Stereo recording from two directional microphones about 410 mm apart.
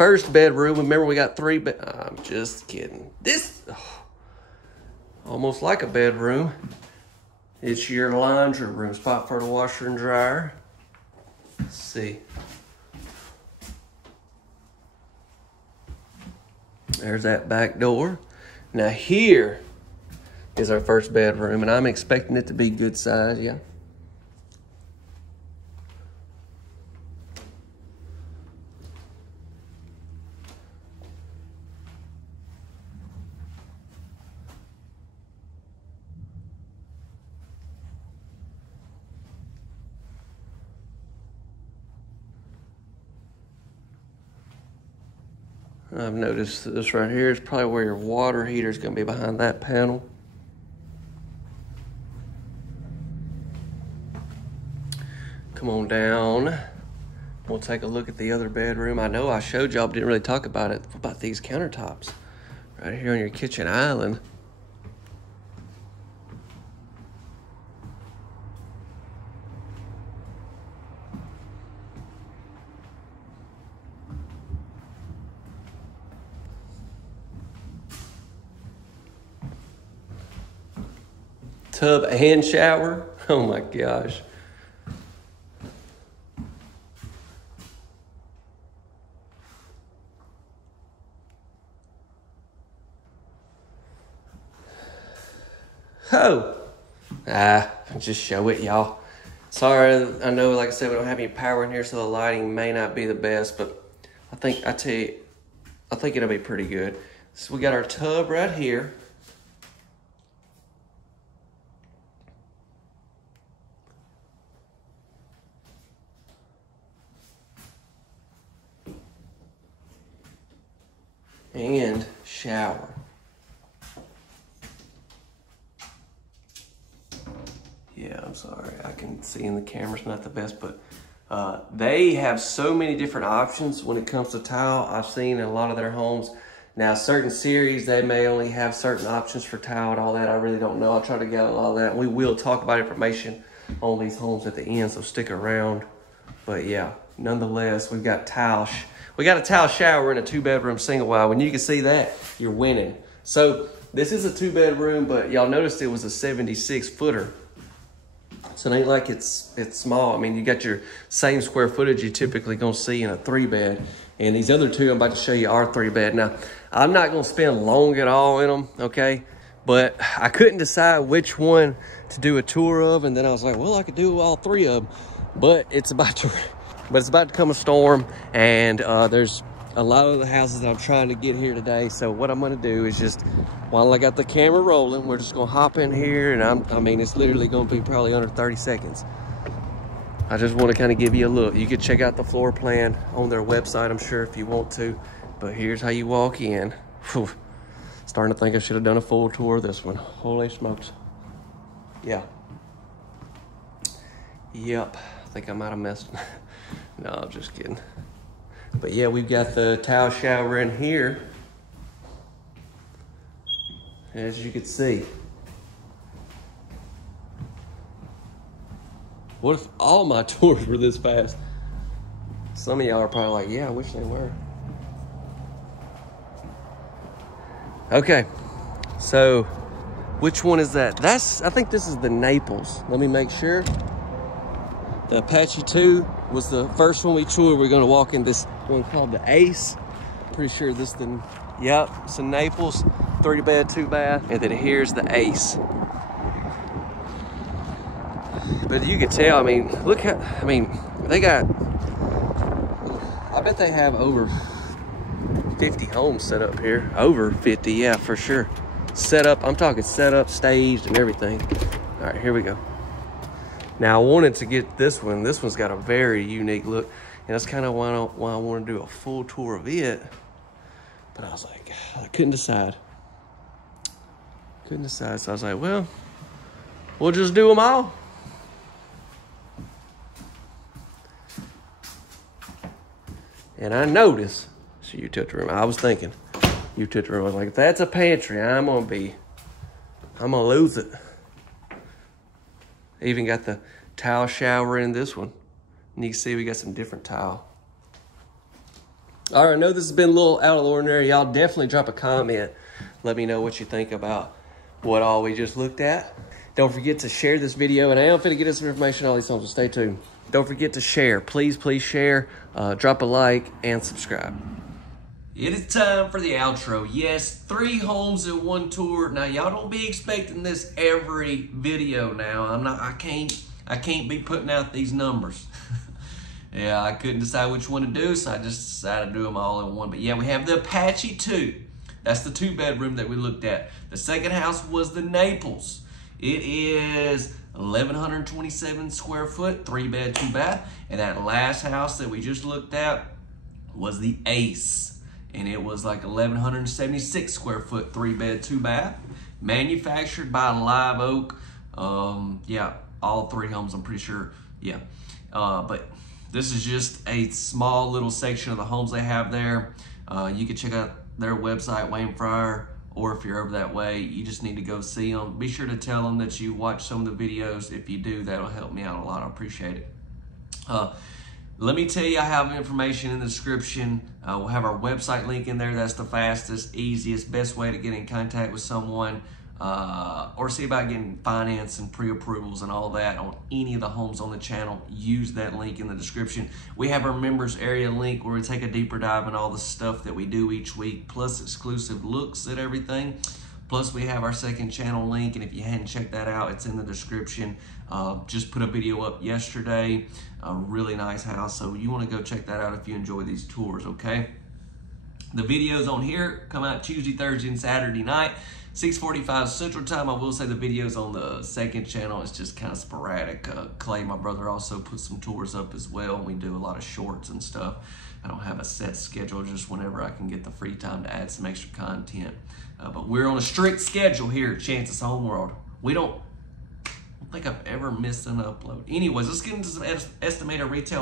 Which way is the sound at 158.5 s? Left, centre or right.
Centre.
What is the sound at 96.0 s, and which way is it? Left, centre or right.
Speech, centre.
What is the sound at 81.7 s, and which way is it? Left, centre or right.
A man's voice, centre.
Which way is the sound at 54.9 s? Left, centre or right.
Centre.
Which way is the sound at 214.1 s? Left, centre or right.
Centre.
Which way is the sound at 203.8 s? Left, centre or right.
Centre.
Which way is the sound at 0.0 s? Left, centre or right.
Centre.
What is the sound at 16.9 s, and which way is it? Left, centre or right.
Speech, centre.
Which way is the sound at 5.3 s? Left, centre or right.
Centre.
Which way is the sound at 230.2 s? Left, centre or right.
Centre.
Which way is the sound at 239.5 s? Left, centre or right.
Centre.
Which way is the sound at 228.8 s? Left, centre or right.
Centre.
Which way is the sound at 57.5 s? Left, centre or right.
Centre.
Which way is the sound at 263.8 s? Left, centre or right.
Centre.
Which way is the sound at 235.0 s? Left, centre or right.
Centre.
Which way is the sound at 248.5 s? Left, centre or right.
Centre.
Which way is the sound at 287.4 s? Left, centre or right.
Centre.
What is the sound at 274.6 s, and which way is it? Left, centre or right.
Speech, centre.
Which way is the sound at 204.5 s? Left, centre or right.
Centre.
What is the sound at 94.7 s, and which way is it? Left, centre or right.
Snort, centre.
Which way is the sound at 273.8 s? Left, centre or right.
Centre.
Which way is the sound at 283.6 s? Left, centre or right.
Centre.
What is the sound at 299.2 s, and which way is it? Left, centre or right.
Speech, centre.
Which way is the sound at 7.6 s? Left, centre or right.
Centre.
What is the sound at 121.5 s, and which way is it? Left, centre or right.
Speech, centre.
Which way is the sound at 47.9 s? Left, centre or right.
Centre.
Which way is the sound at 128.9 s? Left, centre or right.
Centre.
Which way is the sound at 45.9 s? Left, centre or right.
Centre.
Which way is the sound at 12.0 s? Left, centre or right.
Centre.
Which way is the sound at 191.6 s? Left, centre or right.
Centre.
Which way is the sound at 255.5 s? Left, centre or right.
Centre.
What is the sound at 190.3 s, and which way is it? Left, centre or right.
A man's voice, centre.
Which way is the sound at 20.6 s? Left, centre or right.
Centre.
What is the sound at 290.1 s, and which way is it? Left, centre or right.
Speech, centre.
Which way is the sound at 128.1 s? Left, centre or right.
Centre.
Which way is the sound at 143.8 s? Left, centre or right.
Centre.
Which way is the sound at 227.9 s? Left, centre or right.
Centre.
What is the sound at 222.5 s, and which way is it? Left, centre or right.
Speech, centre.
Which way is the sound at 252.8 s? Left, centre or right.
Centre.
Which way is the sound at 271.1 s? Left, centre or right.
Centre.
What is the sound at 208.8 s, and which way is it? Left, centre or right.
Speech, centre.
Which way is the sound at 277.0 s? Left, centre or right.
Centre.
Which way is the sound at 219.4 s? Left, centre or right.
Centre.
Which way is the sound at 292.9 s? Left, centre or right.
Centre.